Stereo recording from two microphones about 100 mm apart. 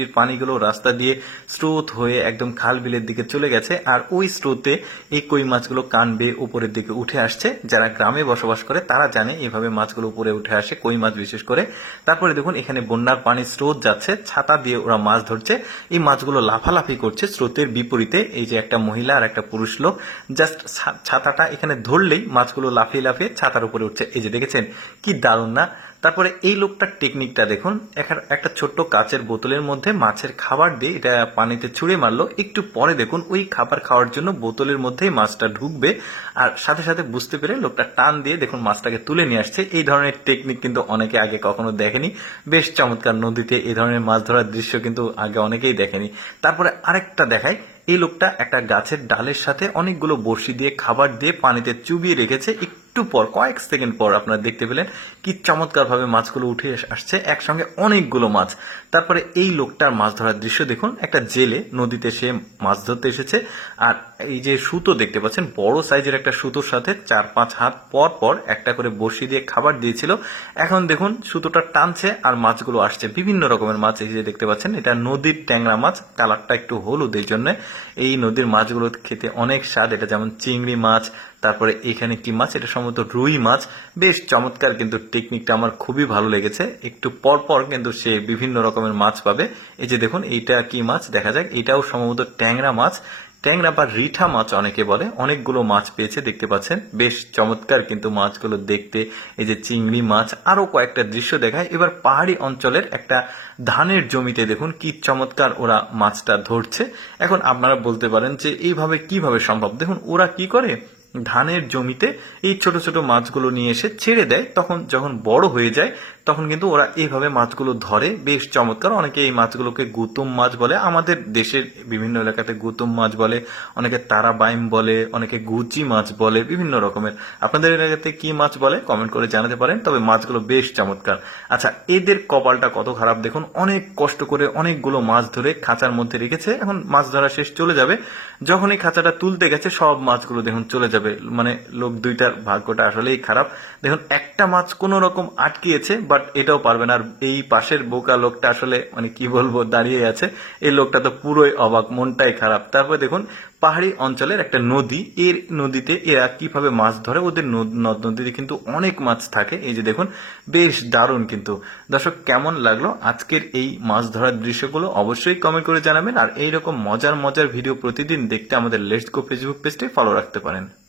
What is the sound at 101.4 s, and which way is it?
Speech, 35° right (ahead or behind).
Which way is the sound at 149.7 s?
30° right (ahead or behind).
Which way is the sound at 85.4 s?
35° right (ahead or behind).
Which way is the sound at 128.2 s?
35° right (ahead or behind).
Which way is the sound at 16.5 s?
40° right (ahead or behind).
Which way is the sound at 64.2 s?
25° right (ahead or behind).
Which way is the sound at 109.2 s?
20° right (ahead or behind).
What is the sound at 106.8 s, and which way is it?
Speech, 35° right (ahead or behind).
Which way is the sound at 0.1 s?
30° right (ahead or behind).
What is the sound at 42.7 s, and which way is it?
Speech, 30° right (ahead or behind).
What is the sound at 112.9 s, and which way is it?
Speech, 35° right (ahead or behind).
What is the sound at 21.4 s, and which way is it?
Speech, 35° right (ahead or behind).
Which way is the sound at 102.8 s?
30° right (ahead or behind).